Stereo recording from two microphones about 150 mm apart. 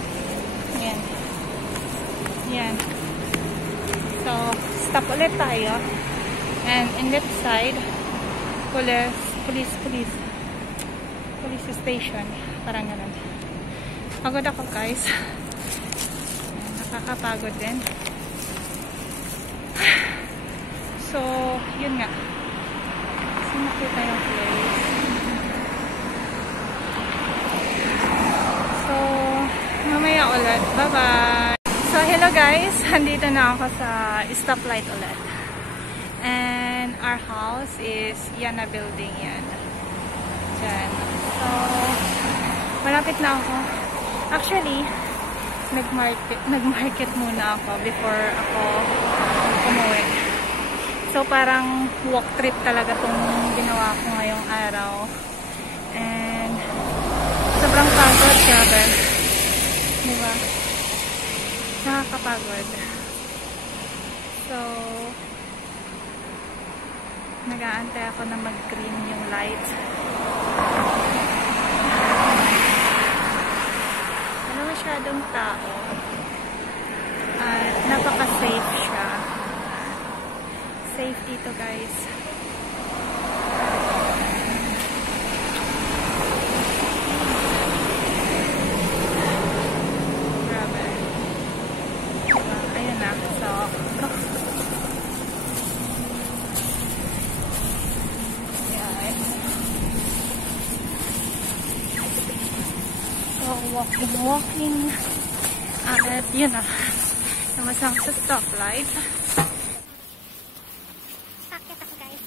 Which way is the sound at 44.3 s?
10° right (ahead or behind).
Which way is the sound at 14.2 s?
Centre (ahead or behind).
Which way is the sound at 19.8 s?
5° right (ahead or behind).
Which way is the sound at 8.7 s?
5° left (ahead or behind).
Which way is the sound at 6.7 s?
5° left (ahead or behind).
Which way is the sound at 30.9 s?
Centre (ahead or behind).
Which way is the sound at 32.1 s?
5° right (ahead or behind).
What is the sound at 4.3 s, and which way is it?
Speech, 15° right (ahead or behind).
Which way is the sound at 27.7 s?
85° right.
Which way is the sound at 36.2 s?
Centre (ahead or behind).